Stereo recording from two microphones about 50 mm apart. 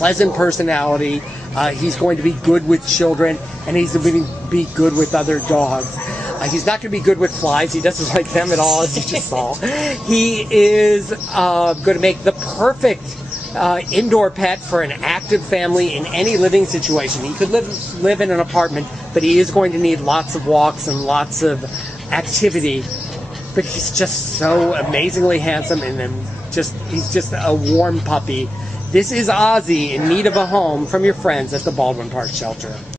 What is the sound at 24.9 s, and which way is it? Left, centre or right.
A man's voice, centre.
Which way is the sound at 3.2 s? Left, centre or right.
Centre.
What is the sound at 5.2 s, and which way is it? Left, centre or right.
Speech, centre.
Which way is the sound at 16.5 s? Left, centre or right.
Centre.